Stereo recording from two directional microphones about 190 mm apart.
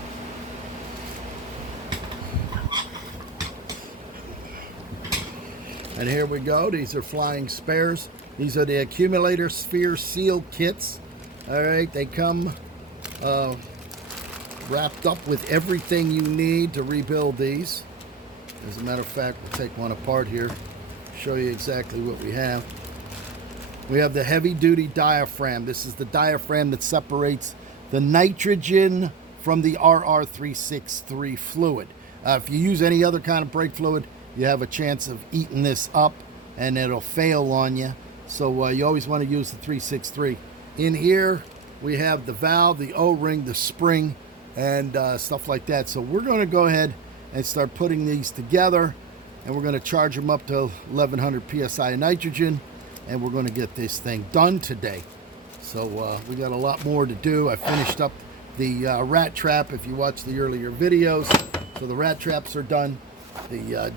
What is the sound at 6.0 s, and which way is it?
Speech, 50° right (ahead or behind).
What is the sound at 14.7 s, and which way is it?
Speech, 50° right (ahead or behind).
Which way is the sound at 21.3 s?
50° right (ahead or behind).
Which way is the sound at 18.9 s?
50° right (ahead or behind).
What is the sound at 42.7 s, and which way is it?
Speech, 50° right (ahead or behind).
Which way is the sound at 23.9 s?
50° right (ahead or behind).